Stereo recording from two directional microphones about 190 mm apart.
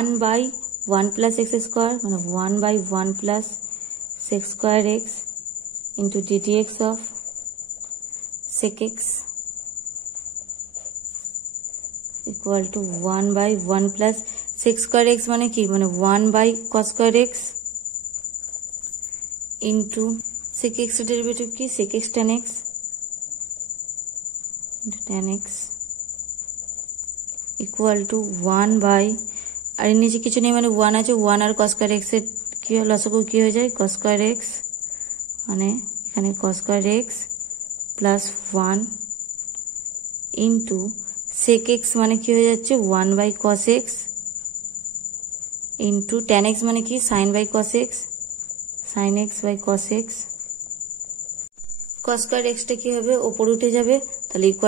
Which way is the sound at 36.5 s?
45° right (ahead or behind).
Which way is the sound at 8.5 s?
30° right (ahead or behind).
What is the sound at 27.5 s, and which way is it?
Speech, 40° right (ahead or behind).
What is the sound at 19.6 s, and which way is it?
Speech, 40° right (ahead or behind).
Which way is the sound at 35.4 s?
40° right (ahead or behind).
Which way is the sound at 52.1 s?
40° right (ahead or behind).